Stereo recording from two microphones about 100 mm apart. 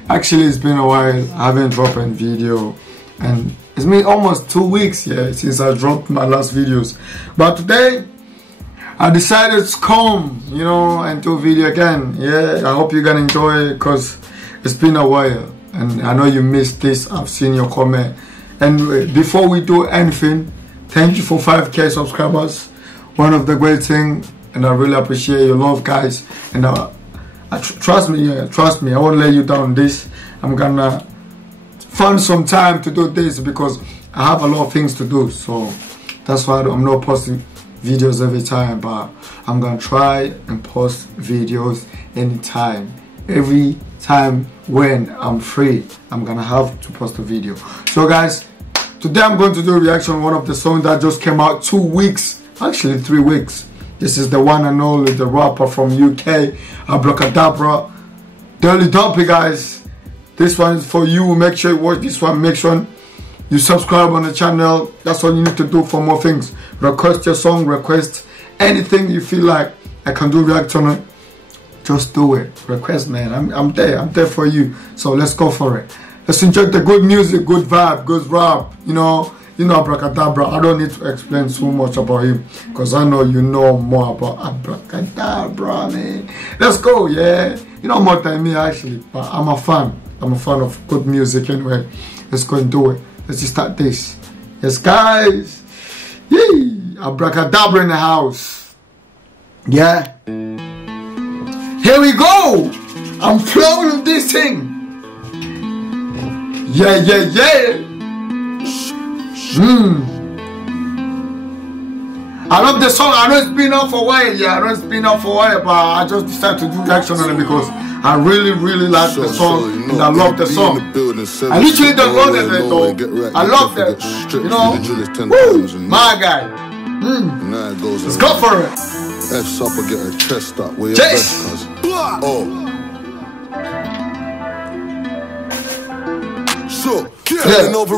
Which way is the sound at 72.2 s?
15° right (ahead or behind).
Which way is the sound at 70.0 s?
10° right (ahead or behind).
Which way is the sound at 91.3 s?
15° right (ahead or behind).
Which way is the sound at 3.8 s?
15° right (ahead or behind).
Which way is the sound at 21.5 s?
10° right (ahead or behind).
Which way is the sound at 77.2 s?
20° right (ahead or behind).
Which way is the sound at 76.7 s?
5° right (ahead or behind).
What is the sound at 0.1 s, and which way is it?
A man's voice, 15° right (ahead or behind).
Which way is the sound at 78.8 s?
15° right (ahead or behind).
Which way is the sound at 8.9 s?
10° right (ahead or behind).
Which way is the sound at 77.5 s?
5° right (ahead or behind).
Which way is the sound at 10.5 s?
15° right (ahead or behind).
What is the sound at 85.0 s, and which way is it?
Speech, 15° right (ahead or behind).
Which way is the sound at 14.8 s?
15° right (ahead or behind).